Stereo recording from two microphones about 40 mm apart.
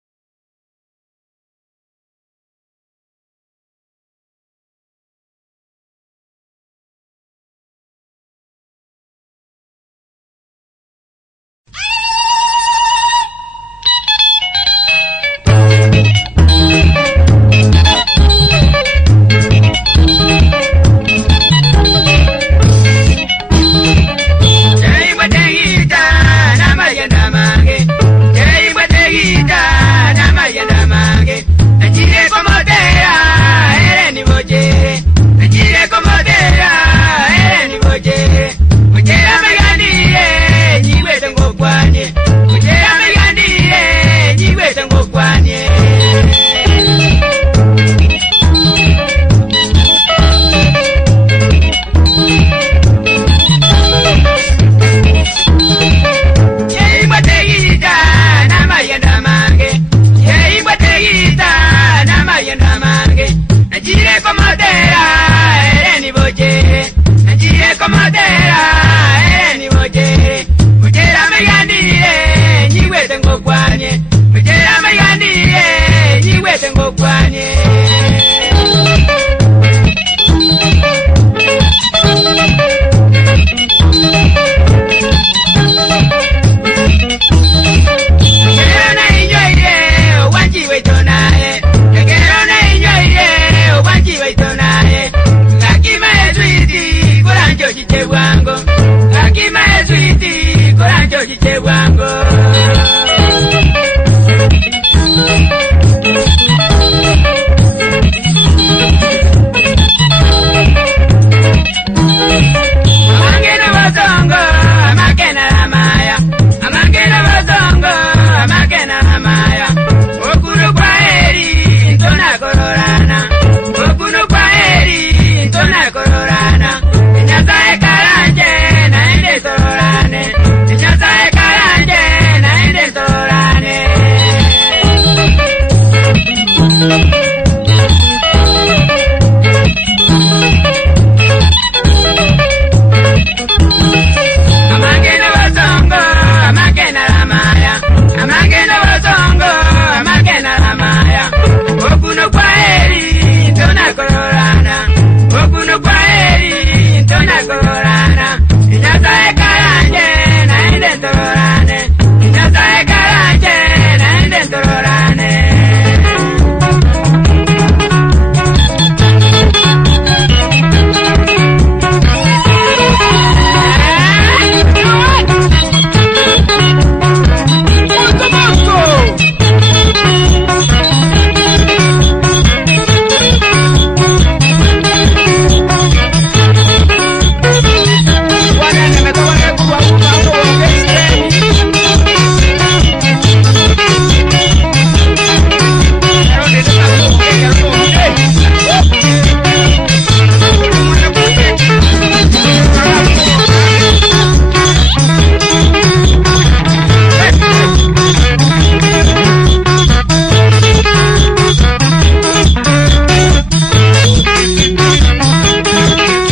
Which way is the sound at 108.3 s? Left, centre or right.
Right.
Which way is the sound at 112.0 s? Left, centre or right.
Right.